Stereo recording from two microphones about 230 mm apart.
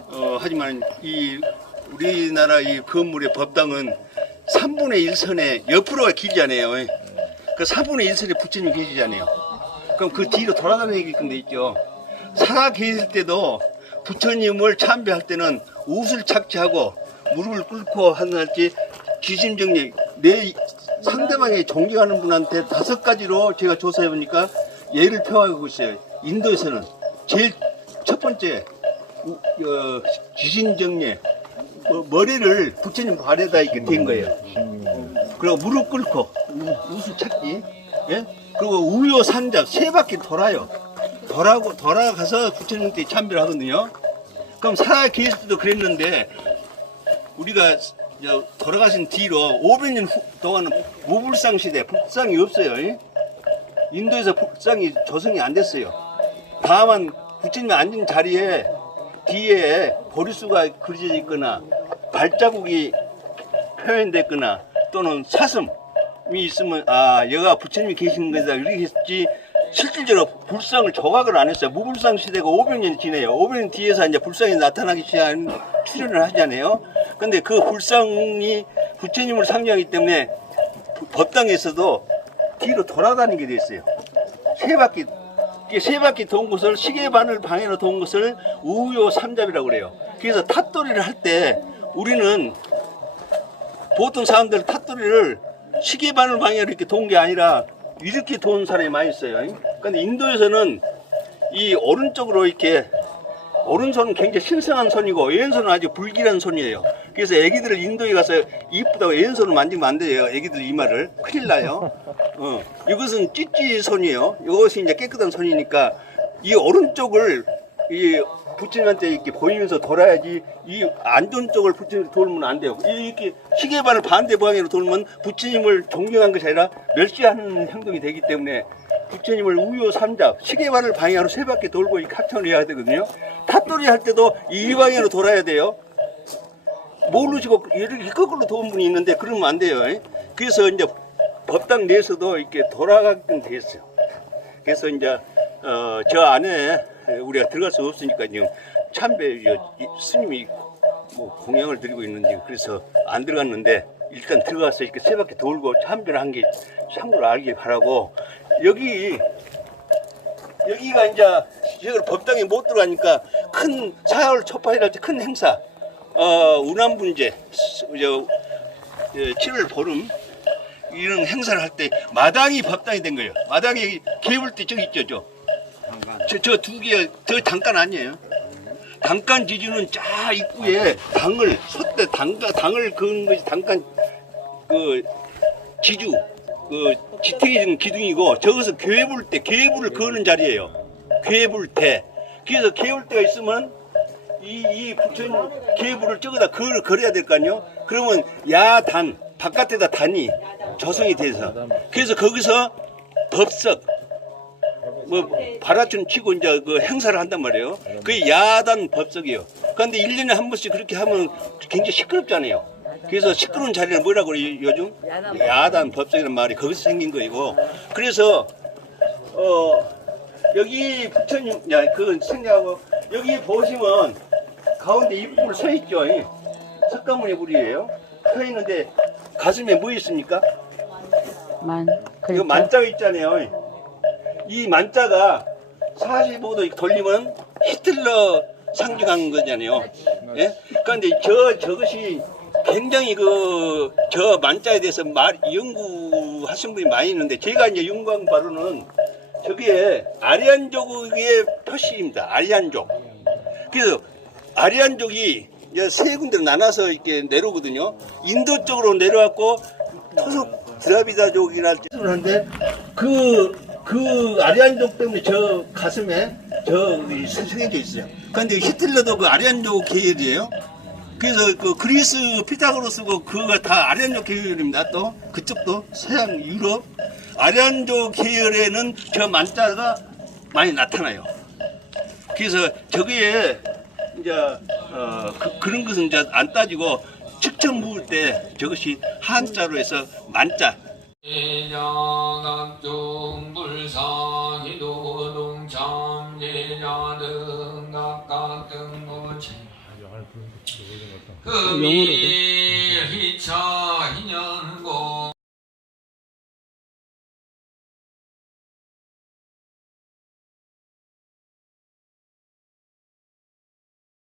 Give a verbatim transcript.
어, 하지만 이 우리나라 이 건물의 법당은 삼분의 일 선에 옆으로가 길잖아요. 그 삼분의 일 선에 부처님 계시잖아요. 그럼 그 뒤로 돌아다니게끔 돼 있죠. 살아 계실 때도 부처님을 참배할 때는 옷을 착지하고 무릎을 꿇고 하는지 기심정리, 내 상대방이 존경하는 분한테 다섯 가지로 제가 조사해 보니까 예를 펴가고 있어요. 인도에서는 제일 첫 번째 어, 기심정리, 어, 머리를 부처님 발에다 이렇게 댄 거예요. 그리고 무릎 꿇고 옷을 찾기, 예? 그리고 우요 산잡 세 바퀴 돌아요. 돌아고 돌아가서 부처님께 참배를 하거든요. 그럼 살아 계실 때도 그랬는데 우리가 돌아가신 뒤로 오백 년 동안은 무불상 시대, 불상이 없어요. 인도에서 불상이 조성이 안 됐어요. 다만 부처님이 앉은 자리에 뒤에 보리수가 그려져 있거나 발자국이 표현됐거나 또는 사슴이 있으면 아 여기가 부처님이 계시는 거다 이렇게 했지, 실질적으로 불상을 조각을 안 했어요. 무불상 시대가 오백 년이 지내요. 오백 년 뒤에서 이제 불상이 나타나기 시작한 출현을 하잖아요. 근데 그 불상이 부처님을 상징하기 때문에 법당에서도 뒤로 돌아다니게 돼 있어요. 세 바퀴, 세 바퀴 돈 것을, 시계바늘 방해로 돈 것을 우요 삼잡이라고 그래요. 그래서 탓돌이를 할 때 우리는 보통 사람들 탓돌이를 시계바늘 방해로 이렇게 돈 게 아니라 이렇게 도는 사람이 많이 있어요. 근데 인도에서는 이 오른쪽으로 이렇게, 오른손은 굉장히 신성한 손이고 왼손은 아주 불길한 손이에요. 그래서 애기들을 인도에 가서 이쁘다고 왼손을 만지면 안 돼요. 애기들 이마를 큰일 나요. 어. 이것은 찌찌 손이에요. 이것이 이제 깨끗한 손이니까 이 오른쪽을 이 부처님한테 이렇게 보이면서 돌아야지, 이 안 좋은 쪽을 부처님한테 돌면 안 돼요. 이렇게 시계반을 반대 방향으로 돌면 부처님을 존경한 것이 아니라 멸시하는 행동이 되기 때문에 부처님을 우요 삼잡, 시계반을 방향으로 세 바퀴 돌고 이 카턴을 해야 되거든요. 탓돌이 할 때도 이 방향으로 돌아야 돼요. 모르시고 이렇게 거꾸로 도는 분이 있는데 그러면 안 돼요. 그래서 이제 법당 내에서도 이렇게 돌아가게 됐어요. 그래서 이제 어, 저 안에 우리가 들어갈 수 없으니까 지금 참배 스님이 뭐 공양을 드리고 있는지 그래서 안 들어갔는데 일단 들어가서 이렇게 세 바퀴 돌고 참배를 한 게 참고로 알길 바라고, 여기 여기가 이제 여기 법당에 못 들어가니까 큰 사흘 초파이랄 때 큰 행사, 어, 운암 분재, 저, 칠월 보름 이런 행사를 할 때 마당이 법당이 된 거예요. 마당에 개불대 저기 있죠, 저. 저, 저 두 개, 저 단간 아니에요. 단간 지주는 쫙 입구에 당을 솥대 당가 당을 그은 것이 단간 그 지주 그 지탱해주는 기둥이고 저것은 괴불대 괴불을 그는 자리예요. 괴불대. 그래서 괴불대가 있으면 이 이 부처님 괴불을 저기다 그 걸어야 될 거 아니요. 그러면 야단 바깥에다 단이 조성이 돼서 그래서 거기서 법석 뭐 바라촌 치고 이제 그 행사를 한단 말이에요. 그게 야단 법석이에요. 그런데 일 년에 한 번씩 그렇게 하면 굉장히 시끄럽잖아요. 그래서 시끄러운 자리를 뭐라고 그래요, 요즘? 야단 법석이라는 말이 거기서 생긴 거이고. 그래서 어 여기 부처님 야 그건 생략하고 여기 보시면 가운데 입구를 서 있죠. 석가모니 불이에요. 서 있는데 가슴에 뭐 있습니까? 만. 그렇죠? 이거 만자가 있잖아요. 이 만자가 사십오 도 돌리면 히틀러 상징하는 거잖아요. 예? 그런데 저 저것이 굉장히 그 저 만자에 대해서 말 연구하신 분이 많이 있는데 제가 이제 연구한 바로는 저게 아리안족의 표시입니다. 아리안족. 그래서 아리안족이 이제 세 군데로 나눠서 이렇게 내려오거든요. 인도 쪽으로 내려왔고 토속 드라비다족이나 하는데 그 그 아리안족 때문에 저 가슴에 저 새겨져 있어요. 그런데 히틀러도 그 아리안족 계열이에요. 그래서 그 그리스 피타고라스고 그거 다 아리안족 계열입니다. 또 그쪽도 서양 유럽 아리안족 계열에는 저 만자가 많이 나타나요. 그래서 저기에 이제 어 그, 그런 것은 이제 안 따지고 측정 묵을 때 저것이 한자로 해서 만자. 각종 불상이 노동참 제자 등 각각 등고치 금일 희차 희년고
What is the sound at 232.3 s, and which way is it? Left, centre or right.
Speech, centre.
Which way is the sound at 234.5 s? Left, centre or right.
Centre.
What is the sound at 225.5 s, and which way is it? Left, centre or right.
Speech, centre.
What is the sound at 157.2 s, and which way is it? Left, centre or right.
Speech, centre.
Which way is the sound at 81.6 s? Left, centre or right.
Centre.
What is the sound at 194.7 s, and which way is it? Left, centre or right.
Speech, centre.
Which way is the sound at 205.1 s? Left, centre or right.
Centre.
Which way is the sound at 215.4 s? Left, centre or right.
Centre.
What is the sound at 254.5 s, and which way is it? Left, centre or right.
A man's voice, centre.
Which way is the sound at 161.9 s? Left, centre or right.
Centre.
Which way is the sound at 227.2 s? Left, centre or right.
Centre.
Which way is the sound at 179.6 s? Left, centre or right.
Centre.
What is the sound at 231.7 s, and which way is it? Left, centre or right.
Speech, centre.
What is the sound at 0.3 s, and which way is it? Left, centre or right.
Speech, centre.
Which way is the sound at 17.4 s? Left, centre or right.
Centre.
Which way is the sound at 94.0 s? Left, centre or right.
Centre.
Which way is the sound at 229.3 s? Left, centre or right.
Centre.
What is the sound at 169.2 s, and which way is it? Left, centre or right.
A man's voice, centre.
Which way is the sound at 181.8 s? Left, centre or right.
Centre.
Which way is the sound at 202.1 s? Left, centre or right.
Centre.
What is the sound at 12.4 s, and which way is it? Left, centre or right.
Speech, centre.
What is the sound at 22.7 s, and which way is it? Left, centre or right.
Speech, centre.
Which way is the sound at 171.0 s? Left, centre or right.
Centre.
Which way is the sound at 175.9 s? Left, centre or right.
Left.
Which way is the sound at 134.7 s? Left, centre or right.
Centre.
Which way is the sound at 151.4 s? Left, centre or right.
Centre.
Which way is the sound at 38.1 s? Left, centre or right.
Centre.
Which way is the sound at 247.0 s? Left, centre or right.
Centre.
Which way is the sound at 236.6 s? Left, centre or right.
Centre.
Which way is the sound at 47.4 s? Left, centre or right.
Centre.